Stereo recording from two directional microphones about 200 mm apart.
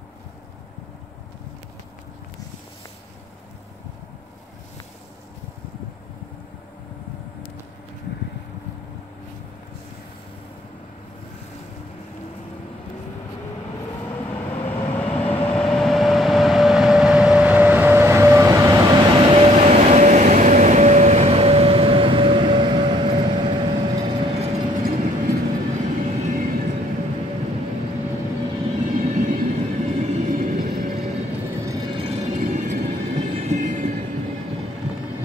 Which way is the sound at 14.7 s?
10° left (ahead or behind).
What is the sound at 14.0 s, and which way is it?
Vehicle, 10° left (ahead or behind).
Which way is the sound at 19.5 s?
35° right (ahead or behind).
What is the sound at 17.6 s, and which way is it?
Vehicle, 10° right (ahead or behind).